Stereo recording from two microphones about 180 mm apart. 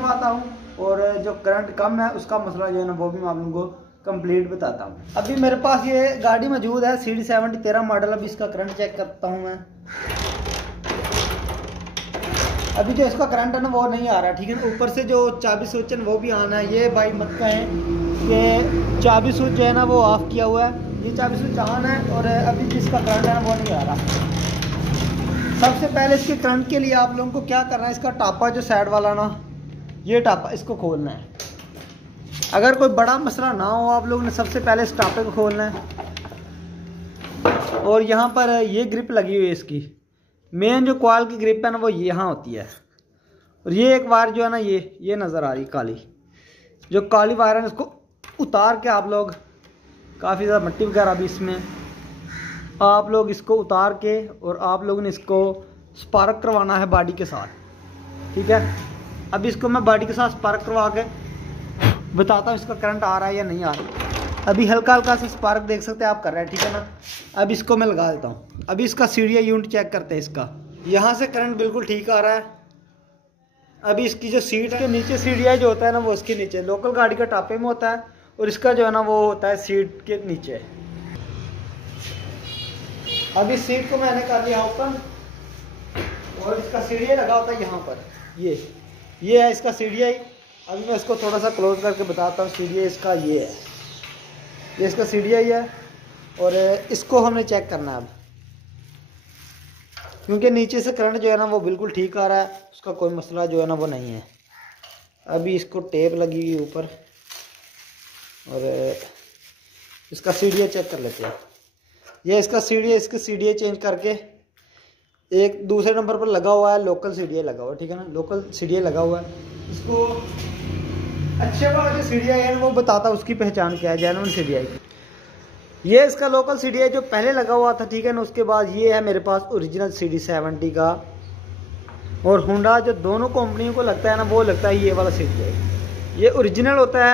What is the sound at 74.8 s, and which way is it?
Speech, 5° right (ahead or behind).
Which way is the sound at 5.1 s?
10° right (ahead or behind).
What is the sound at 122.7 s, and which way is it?
A man's voice, 20° right (ahead or behind).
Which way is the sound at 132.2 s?
10° right (ahead or behind).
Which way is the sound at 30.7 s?
10° left (ahead or behind).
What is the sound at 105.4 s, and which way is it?
Speech, 40° right (ahead or behind).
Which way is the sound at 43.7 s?
10° right (ahead or behind).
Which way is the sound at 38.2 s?
30° right (ahead or behind).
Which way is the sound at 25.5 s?
15° right (ahead or behind).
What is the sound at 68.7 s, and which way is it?
Speech, 55° right (ahead or behind).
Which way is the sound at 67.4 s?
50° right (ahead or behind).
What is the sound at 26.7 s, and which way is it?
A woman's voice, 45° right (ahead or behind).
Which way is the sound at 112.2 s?
30° right (ahead or behind).